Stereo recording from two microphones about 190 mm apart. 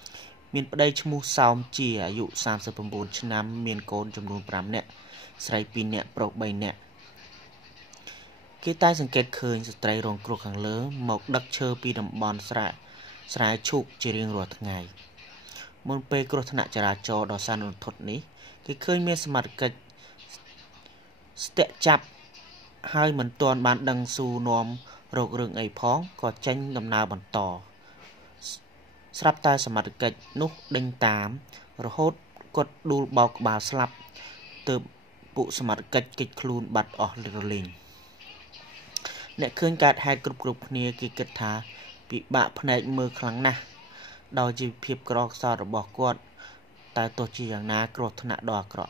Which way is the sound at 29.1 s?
25° right (ahead or behind).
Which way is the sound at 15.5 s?
20° right (ahead or behind).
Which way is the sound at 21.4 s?
25° right (ahead or behind).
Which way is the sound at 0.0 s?
25° right (ahead or behind).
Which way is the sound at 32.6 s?
20° right (ahead or behind).